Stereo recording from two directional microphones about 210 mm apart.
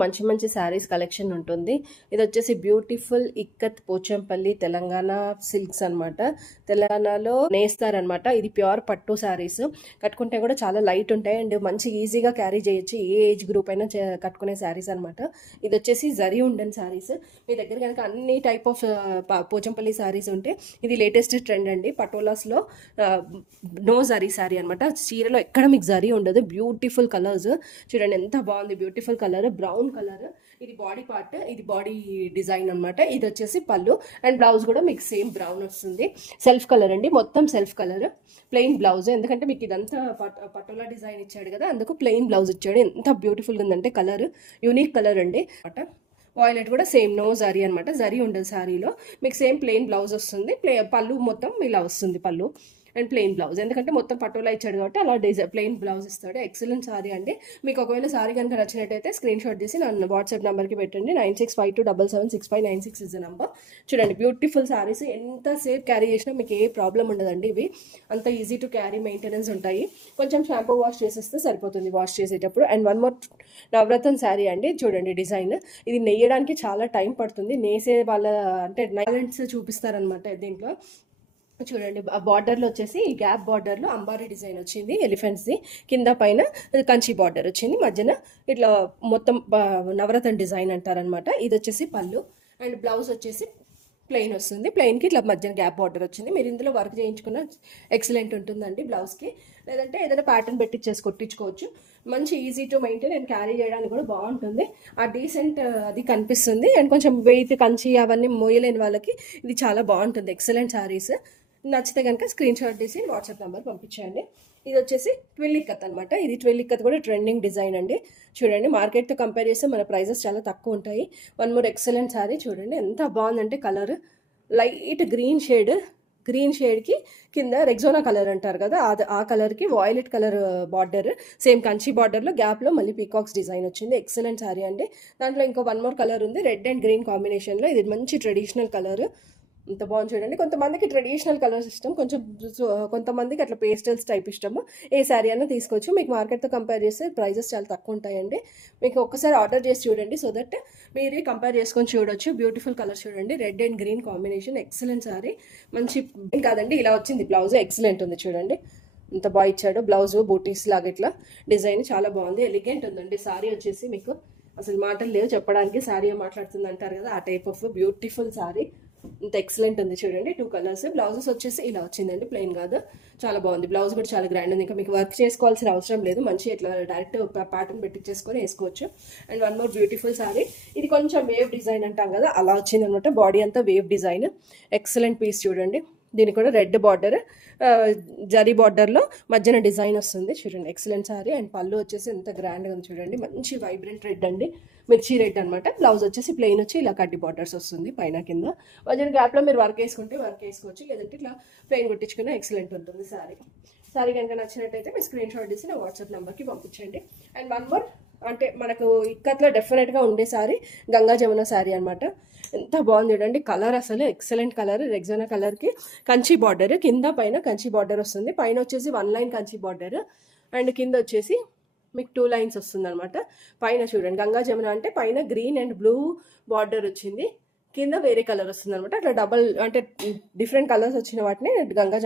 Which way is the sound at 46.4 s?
50° right (ahead or behind).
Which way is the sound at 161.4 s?
35° right (ahead or behind).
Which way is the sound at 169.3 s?
5° right (ahead or behind).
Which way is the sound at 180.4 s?
25° right (ahead or behind).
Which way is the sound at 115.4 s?
45° right (ahead or behind).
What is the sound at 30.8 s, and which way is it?
A woman's voice, 55° right (ahead or behind).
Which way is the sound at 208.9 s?
35° right (ahead or behind).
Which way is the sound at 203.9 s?
35° right (ahead or behind).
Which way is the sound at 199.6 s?
40° right (ahead or behind).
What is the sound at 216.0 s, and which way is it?
A woman's voice, 35° right (ahead or behind).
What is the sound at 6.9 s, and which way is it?
A woman's voice, 5° left (ahead or behind).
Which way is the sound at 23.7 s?
45° right (ahead or behind).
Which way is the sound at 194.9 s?
35° right (ahead or behind).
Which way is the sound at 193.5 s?
55° right (ahead or behind).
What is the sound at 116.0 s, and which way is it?
A woman's voice, 35° right (ahead or behind).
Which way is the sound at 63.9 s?
35° right (ahead or behind).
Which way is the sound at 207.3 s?
25° right (ahead or behind).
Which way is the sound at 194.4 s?
10° right (ahead or behind).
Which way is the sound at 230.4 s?
10° right (ahead or behind).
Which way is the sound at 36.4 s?
30° right (ahead or behind).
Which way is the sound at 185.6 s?
5° right (ahead or behind).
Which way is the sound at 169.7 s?
30° right (ahead or behind).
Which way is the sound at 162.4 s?
55° right (ahead or behind).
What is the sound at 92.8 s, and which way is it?
A woman's voice, 55° right (ahead or behind).